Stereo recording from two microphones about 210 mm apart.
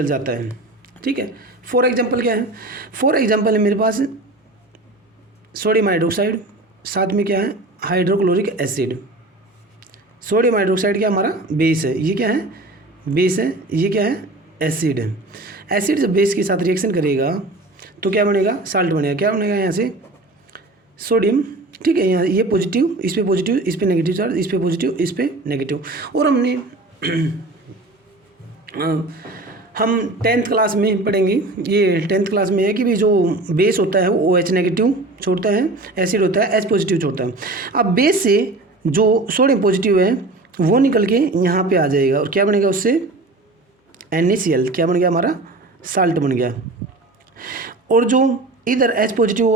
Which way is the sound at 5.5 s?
45° right (ahead or behind).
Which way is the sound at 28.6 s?
45° right (ahead or behind).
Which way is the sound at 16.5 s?
45° right (ahead or behind).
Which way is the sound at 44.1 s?
40° right (ahead or behind).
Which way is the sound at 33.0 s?
45° right (ahead or behind).